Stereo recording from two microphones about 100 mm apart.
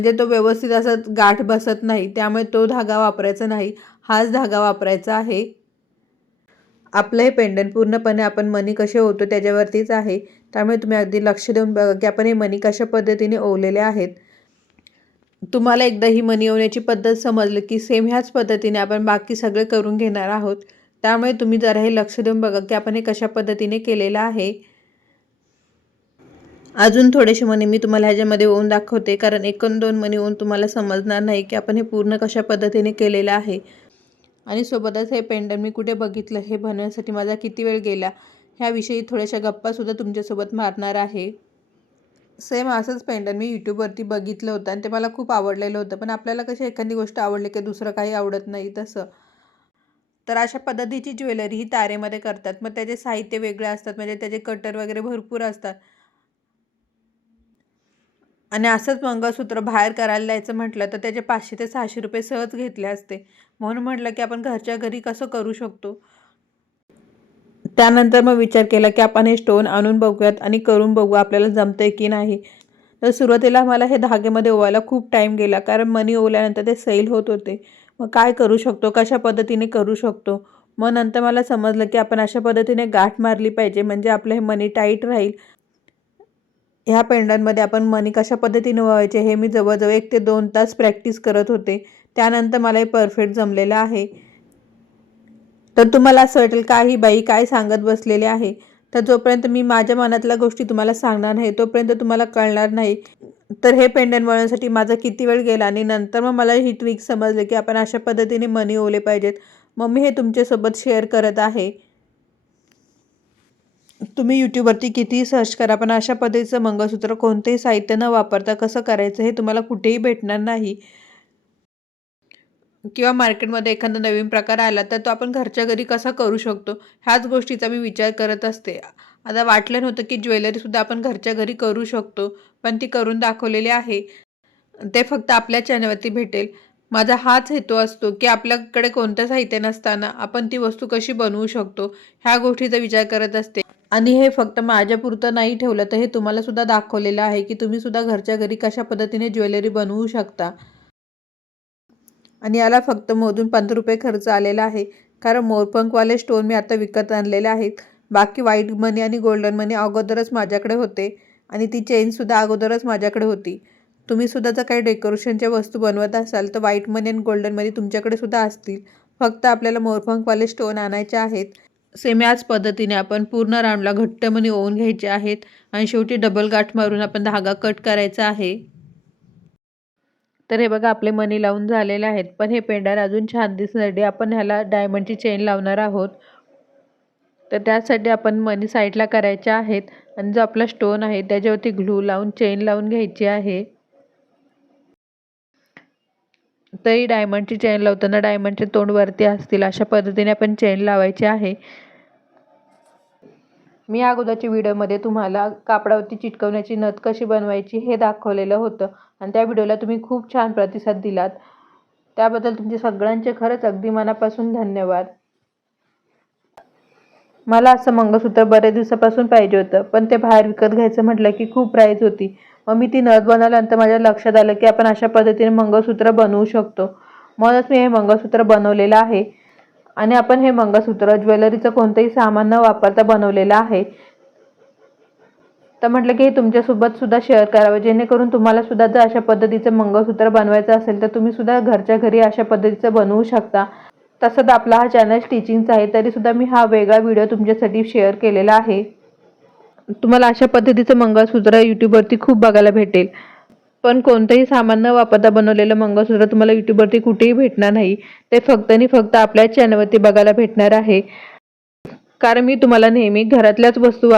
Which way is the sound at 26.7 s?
25° left (ahead or behind).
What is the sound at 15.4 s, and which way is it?
A woman's voice, 15° left (ahead or behind).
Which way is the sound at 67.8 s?
40° left (ahead or behind).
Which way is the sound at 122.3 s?
25° left (ahead or behind).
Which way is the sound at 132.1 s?
25° left (ahead or behind).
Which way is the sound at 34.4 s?
40° left (ahead or behind).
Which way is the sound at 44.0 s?
35° left (ahead or behind).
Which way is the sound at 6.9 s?
30° left (ahead or behind).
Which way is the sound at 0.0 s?
30° left (ahead or behind).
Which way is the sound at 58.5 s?
20° left (ahead or behind).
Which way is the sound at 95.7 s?
35° left (ahead or behind).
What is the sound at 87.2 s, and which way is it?
Speech, 35° left (ahead or behind).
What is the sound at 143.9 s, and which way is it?
Speech, 60° left (ahead or behind).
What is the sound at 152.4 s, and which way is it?
Speech, 30° left (ahead or behind).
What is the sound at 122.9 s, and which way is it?
Speech, 25° left (ahead or behind).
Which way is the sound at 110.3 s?
30° left (ahead or behind).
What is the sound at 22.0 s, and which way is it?
Speech, 15° left (ahead or behind).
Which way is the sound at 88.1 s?
35° left (ahead or behind).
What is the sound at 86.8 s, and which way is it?
A woman's voice, 55° left (ahead or behind).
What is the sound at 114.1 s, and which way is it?
Speech, 30° left (ahead or behind).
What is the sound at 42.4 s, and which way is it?
Speech, 35° left (ahead or behind).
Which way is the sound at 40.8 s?
45° left (ahead or behind).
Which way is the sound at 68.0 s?
30° left (ahead or behind).